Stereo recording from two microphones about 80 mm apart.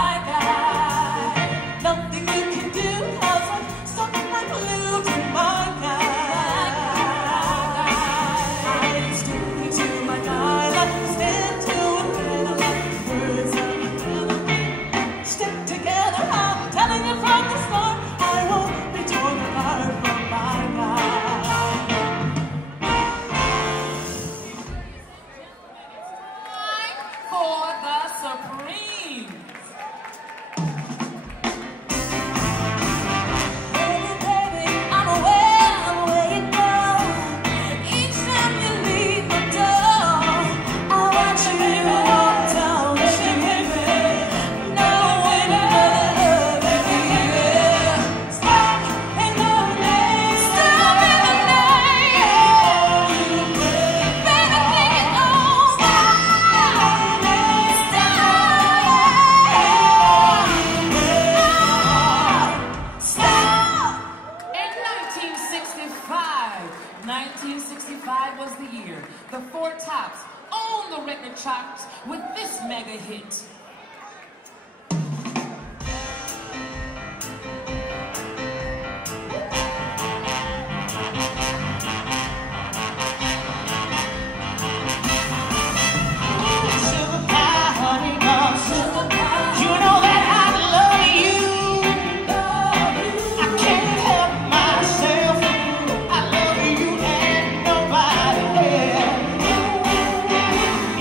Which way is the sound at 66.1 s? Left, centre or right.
Centre.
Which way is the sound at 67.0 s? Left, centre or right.
Centre.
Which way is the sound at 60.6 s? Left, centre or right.
Right.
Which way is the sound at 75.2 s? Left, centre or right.
Right.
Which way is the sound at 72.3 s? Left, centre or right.
Right.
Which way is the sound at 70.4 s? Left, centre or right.
Right.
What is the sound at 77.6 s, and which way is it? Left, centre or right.
Music, right.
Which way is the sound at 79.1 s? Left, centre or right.
Right.